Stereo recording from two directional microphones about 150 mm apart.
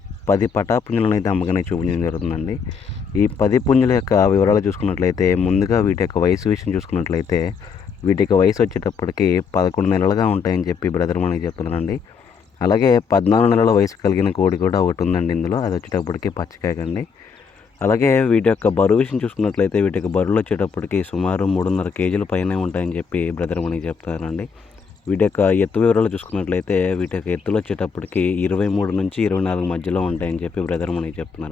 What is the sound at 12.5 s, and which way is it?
Speech, 25° left (ahead or behind).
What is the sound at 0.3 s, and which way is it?
Speech, 15° left (ahead or behind).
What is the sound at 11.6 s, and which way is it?
Speech, 40° left (ahead or behind).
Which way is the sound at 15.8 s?
25° left (ahead or behind).